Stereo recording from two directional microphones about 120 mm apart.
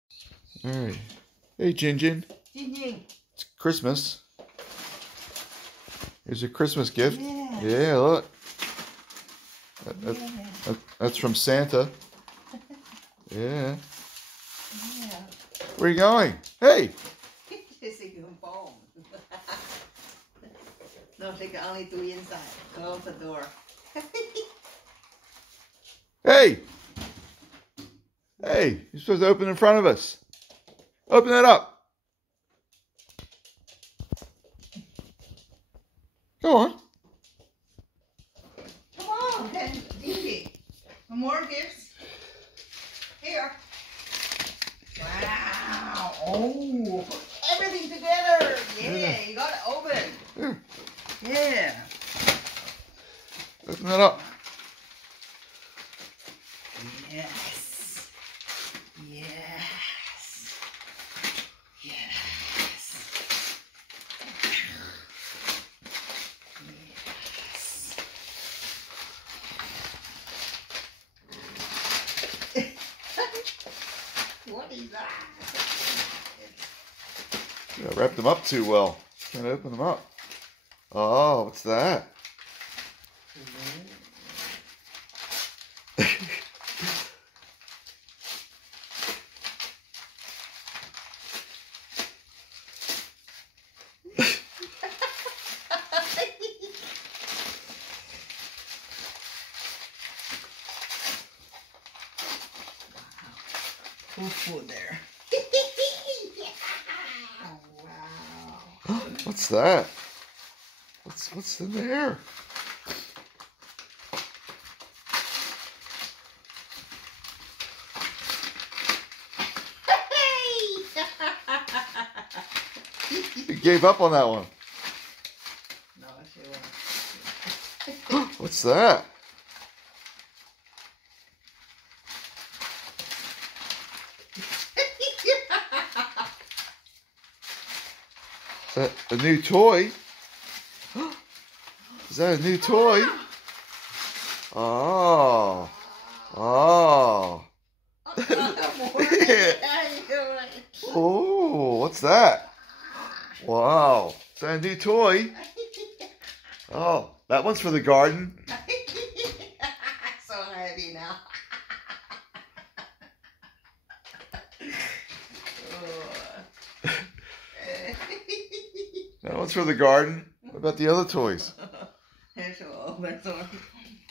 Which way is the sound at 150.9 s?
25° right (ahead or behind).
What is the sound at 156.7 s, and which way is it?
Speech, 15° right (ahead or behind).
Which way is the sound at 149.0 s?
20° right (ahead or behind).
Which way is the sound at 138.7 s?
5° right (ahead or behind).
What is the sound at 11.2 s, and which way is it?
Speech, centre (ahead or behind).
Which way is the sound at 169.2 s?
20° right (ahead or behind).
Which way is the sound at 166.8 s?
20° right (ahead or behind).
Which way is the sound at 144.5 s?
30° left (ahead or behind).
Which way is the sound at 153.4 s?
20° right (ahead or behind).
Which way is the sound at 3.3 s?
5° right (ahead or behind).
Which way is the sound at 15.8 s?
10° left (ahead or behind).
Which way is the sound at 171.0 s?
10° right (ahead or behind).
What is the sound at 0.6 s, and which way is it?
Speech, centre (ahead or behind).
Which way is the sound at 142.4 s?
15° right (ahead or behind).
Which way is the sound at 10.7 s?
10° right (ahead or behind).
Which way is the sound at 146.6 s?
35° left (ahead or behind).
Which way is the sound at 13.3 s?
5° left (ahead or behind).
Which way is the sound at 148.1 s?
20° right (ahead or behind).